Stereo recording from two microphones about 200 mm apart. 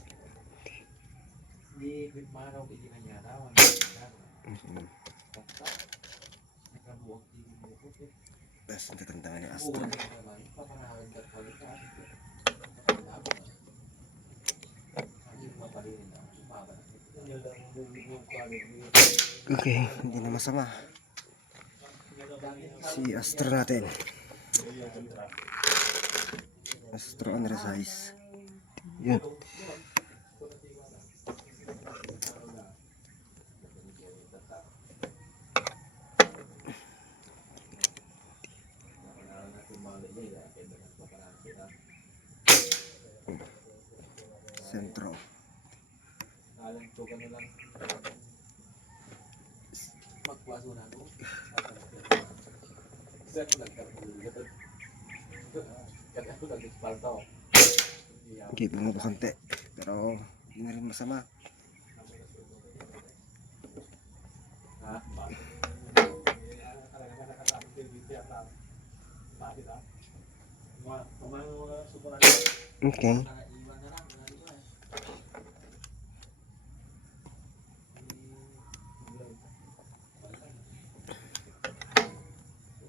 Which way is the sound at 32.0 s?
60° left (ahead or behind).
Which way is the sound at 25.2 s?
10° left (ahead or behind).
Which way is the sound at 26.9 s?
55° left (ahead or behind).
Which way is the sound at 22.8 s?
65° left (ahead or behind).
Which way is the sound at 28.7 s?
50° left (ahead or behind).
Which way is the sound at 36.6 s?
65° left (ahead or behind).